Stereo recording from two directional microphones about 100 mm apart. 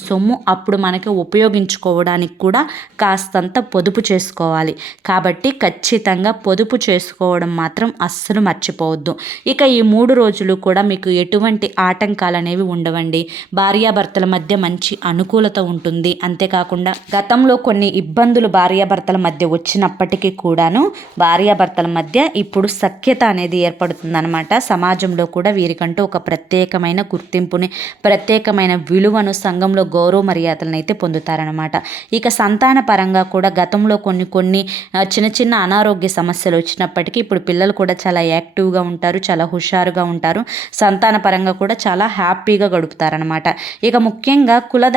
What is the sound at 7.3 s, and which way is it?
Speech, 10° right (ahead or behind).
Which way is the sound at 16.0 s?
40° right (ahead or behind).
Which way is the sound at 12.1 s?
15° right (ahead or behind).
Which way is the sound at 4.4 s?
20° right (ahead or behind).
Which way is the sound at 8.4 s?
10° right (ahead or behind).